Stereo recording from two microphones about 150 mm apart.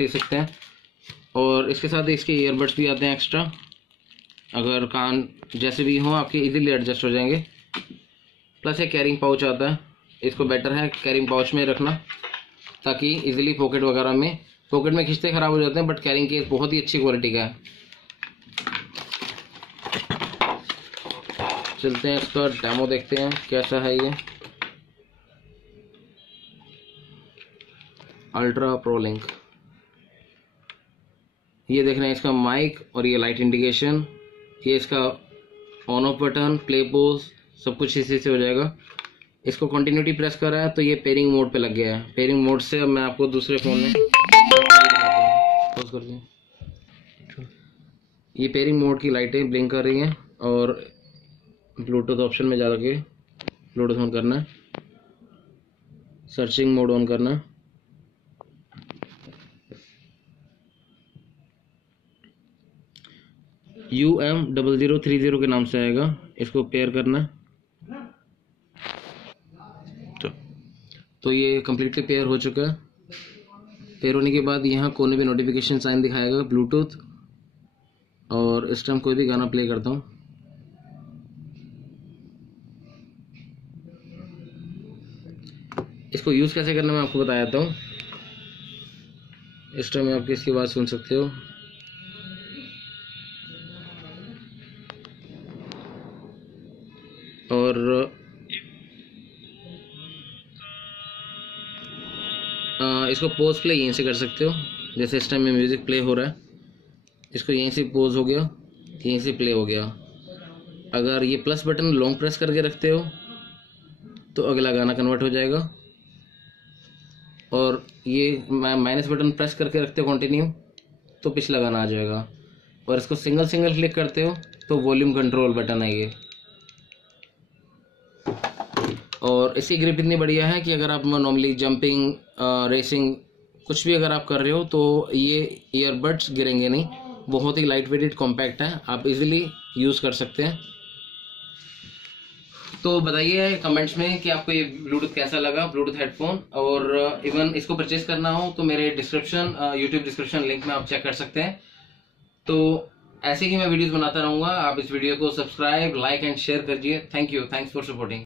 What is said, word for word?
दे सकते हैं। और इसके साथ इसके ईयरबड्स भी आते हैं एक्स्ट्रा, अगर कान जैसे भी हों आपके इजीली एडजस्ट हो जाएंगे। प्लस एक कैरिंग पाउच आता है, इसको बेटर है कैरिंग पाउच में रखना ताकि इजीली पॉकेट वगैरह में पॉकेट में खींचते ख़राब हो जाते हैं, बट कैरिंग केस बहुत ही अच्छी क्वालिटी का है। चलते हैं इसका डेमो देखते हैं कैसा है ये अल्ट्रा प्रो लिंक। ये देख रहे हैं इसका माइक और ये लाइट इंडिकेशन, ये इसका on off button, play pose सब कुछ इसी से हो जाएगा। इसको कंटिन्यूटी प्रेस कर रहा है तो ये पेयरिंग मोड पे लग गया है। पेयरिंग मोड से अब मैं आपको दूसरे फ़ोन में पोज कर दूँ, ये पेयरिंग मोड की लाइटें ब्लिंक कर रही हैं और ब्लूटूथ ऑप्शन में जा के ब्लूटूथ ऑन करना है, सर्चिंग मोड ऑन करना है, you M double zero three zero के नाम से आएगा, इसको पेयर करना है तो, तो ये कम्प्लीटली पेयर हो चुका है। पेयर होने के बाद यहाँ कोने पे नोटिफिकेशन साइन दिखाएगा ब्लूटूथ, और इस टाइम कोई भी गाना प्ले करता हूँ। इसको यूज़ कैसे करना मैं आपको बता देता हूँ। इस टाइम में आप इसकी आवाज़ सुन सकते हो। और आ, इसको पोज प्ले यहीं से कर सकते हो, जैसे इस टाइम में म्यूज़िक प्ले हो रहा है, इसको यहीं से पोज हो गया, यहीं से प्ले हो गया। अगर ये प्लस बटन लॉन्ग प्रेस करके रखते हो तो अगला गाना कन्वर्ट हो जाएगा, और ये माइनस बटन प्रेस करके रखते हो कंटिन्यू तो पिछला गाना आ जाएगा। और इसको सिंगल सिंगल क्लिक करते हो तो वॉल्यूम कंट्रोल बटन है ये। और इसकी ग्रिप इतनी बढ़िया है कि अगर आप नॉर्मली जंपिंग, रेसिंग कुछ भी अगर आप कर रहे हो तो ये ईयरबड्स गिरेंगे नहीं। बहुत ही लाइट वेटेड कॉम्पैक्ट है, आप इजीली यूज़ कर सकते हैं। तो बताइए कमेंट्स में कि आपको ये ब्लूटूथ कैसा लगा, ब्लूटूथ हेडफोन। और इवन इसको परचेज करना हो तो मेरे डिस्क्रिप्शन यूट्यूब डिस्क्रिप्शन लिंक में आप चेक कर सकते हैं। तो ऐसे ही मैं वीडियोस बनाता रहूँगा, आप इस वीडियो को सब्सक्राइब, लाइक एंड शेयर करिए। Thank you, thanks for supporting.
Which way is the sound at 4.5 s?
25° right (ahead or behind).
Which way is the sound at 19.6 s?
10° left (ahead or behind).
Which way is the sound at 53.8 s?
35° right (ahead or behind).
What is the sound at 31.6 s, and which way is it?
Speech, 25° right (ahead or behind).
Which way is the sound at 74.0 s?
30° right (ahead or behind).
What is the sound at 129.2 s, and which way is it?
Speech, 25° right (ahead or behind).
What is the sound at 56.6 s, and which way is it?
Speech, 40° right (ahead or behind).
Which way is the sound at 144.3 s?
10° left (ahead or behind).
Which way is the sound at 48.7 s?
45° right (ahead or behind).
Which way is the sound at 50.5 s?
35° right (ahead or behind).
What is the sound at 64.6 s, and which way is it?
A man's voice, 55° right (ahead or behind).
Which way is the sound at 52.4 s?
35° right (ahead or behind).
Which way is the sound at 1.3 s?
15° right (ahead or behind).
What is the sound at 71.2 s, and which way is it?
Speech, 30° right (ahead or behind).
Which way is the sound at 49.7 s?
25° right (ahead or behind).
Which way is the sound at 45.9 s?
35° right (ahead or behind).